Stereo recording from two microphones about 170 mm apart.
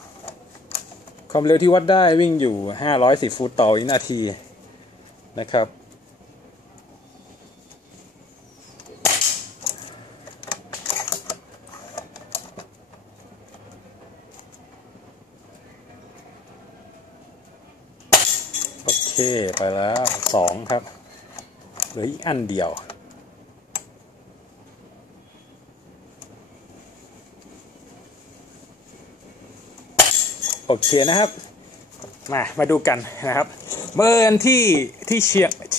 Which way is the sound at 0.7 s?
20° left (ahead or behind).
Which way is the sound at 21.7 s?
35° left (ahead or behind).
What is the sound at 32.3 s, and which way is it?
Speech, 15° left (ahead or behind).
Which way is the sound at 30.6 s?
30° left (ahead or behind).